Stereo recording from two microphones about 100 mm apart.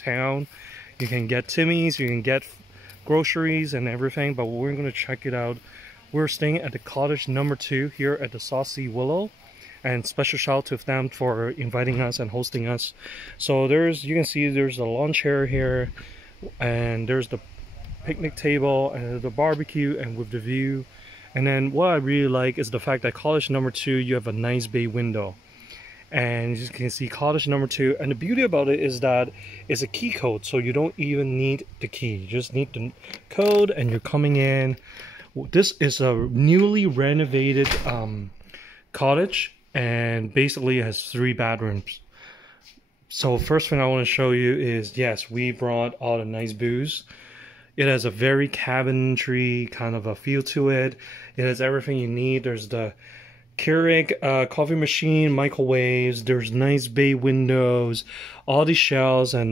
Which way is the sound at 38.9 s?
15° right (ahead or behind).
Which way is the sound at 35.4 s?
45° right (ahead or behind).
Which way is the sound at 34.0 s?
20° right (ahead or behind).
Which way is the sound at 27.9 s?
5° right (ahead or behind).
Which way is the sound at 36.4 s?
60° right (ahead or behind).